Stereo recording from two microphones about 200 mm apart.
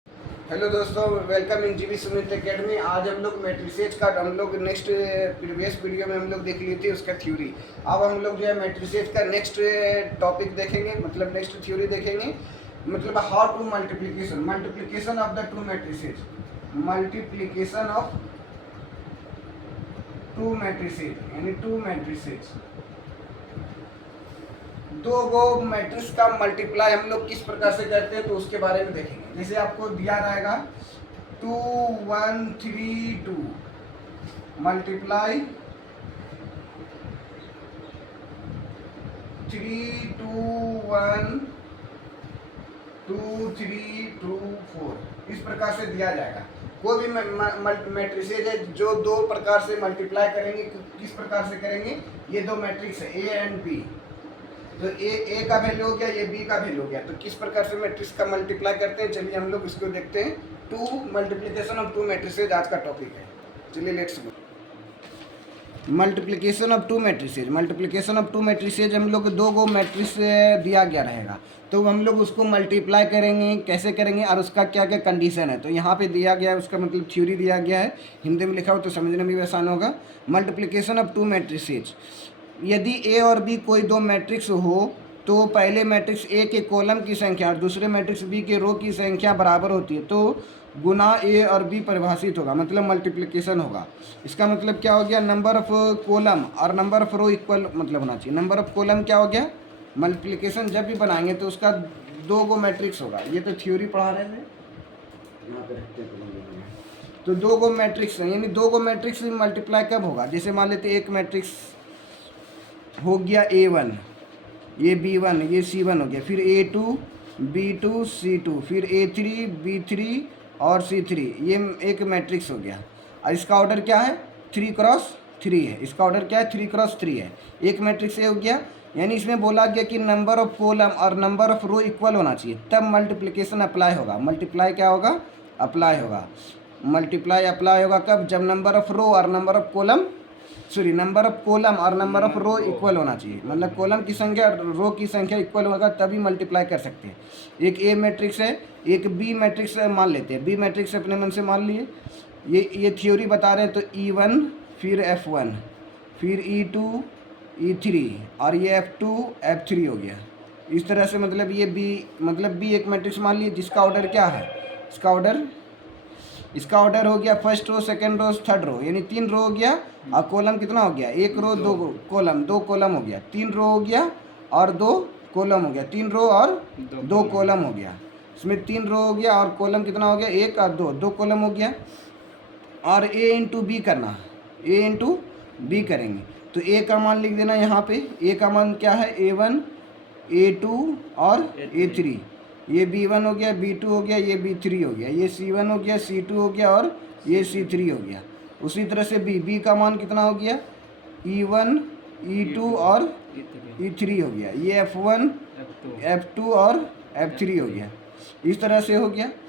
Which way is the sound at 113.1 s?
35° right (ahead or behind).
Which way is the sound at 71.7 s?
45° right (ahead or behind).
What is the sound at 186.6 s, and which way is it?
Speech, 35° right (ahead or behind).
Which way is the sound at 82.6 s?
35° right (ahead or behind).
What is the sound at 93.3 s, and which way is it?
A man's voice, 30° right (ahead or behind).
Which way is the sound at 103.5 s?
40° right (ahead or behind).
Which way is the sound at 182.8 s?
35° right (ahead or behind).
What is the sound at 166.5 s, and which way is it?
A man's voice, 30° right (ahead or behind).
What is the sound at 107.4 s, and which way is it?
Speech, 35° right (ahead or behind).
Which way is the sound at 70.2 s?
30° right (ahead or behind).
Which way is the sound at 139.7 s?
25° right (ahead or behind).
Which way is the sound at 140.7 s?
35° right (ahead or behind).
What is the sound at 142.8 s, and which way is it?
A man's voice, 30° right (ahead or behind).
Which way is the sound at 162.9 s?
30° right (ahead or behind).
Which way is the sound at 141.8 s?
20° right (ahead or behind).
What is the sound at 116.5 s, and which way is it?
Speech, 35° right (ahead or behind).